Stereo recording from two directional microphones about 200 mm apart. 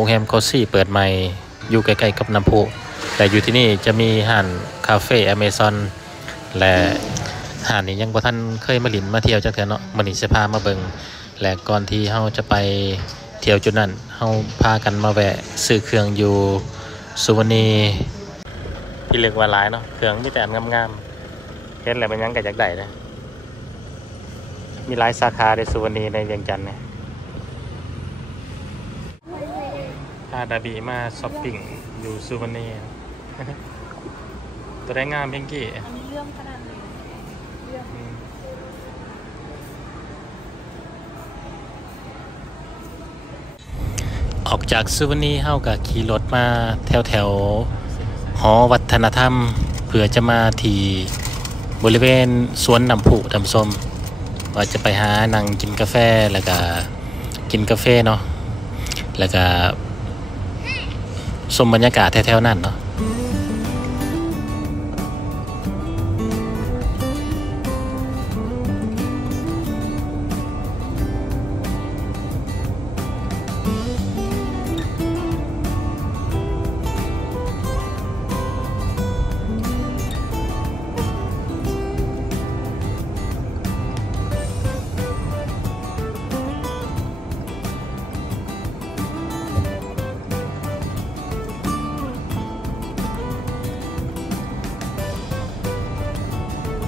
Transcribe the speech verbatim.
โรงแรมโคซี่เปิดใหม่อยู่ใกล้ๆกับน้ำพุแต่อยู่ที่นี่จะมีห้างคาเฟ่อเมซอนและห้างนี้ยังบ่ทันเคยมาหลินมาเที่ยวจักเทื่อเนาะมื้อนี้สิพามาเบิ่งและก่อนที่เฮาจะไปเที่ยวจุดนั้นเฮาพากันมาแวะซื้อเครื่องอยู่สุวรรณีที่เรียกว่าหลายเนาะเครื่องมีแต่อันงามๆเห็นแล้วมันยังก็อยากได้เด้มีหลายสาขาในสุวรรณีในเวียงจันทน์เนี่ยพาดาบีมาช้อปปิ้งอยู่สุวรรณีตัวได้งามเพียงกี่อันนี้เรื่องขนาดไหนเรื่องออกจากสุวรรณีเฮากับขี่รถมาแถวแถวหอวัฒนธรรมเพื่อจะมาที่บริเวณสวนน้ำพุท่านผู้ชมว่าจะไปหานั่งกินกาแฟแล้วก็กินกาแฟเนาะแล้วก็ชมบรรยากาศแถวๆนั้นเนาะ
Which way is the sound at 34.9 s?
Centre (ahead or behind).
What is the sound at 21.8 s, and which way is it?
Speech, 10° left (ahead or behind).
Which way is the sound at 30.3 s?
Centre (ahead or behind).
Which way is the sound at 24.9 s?
10° left (ahead or behind).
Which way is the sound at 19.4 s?
25° left (ahead or behind).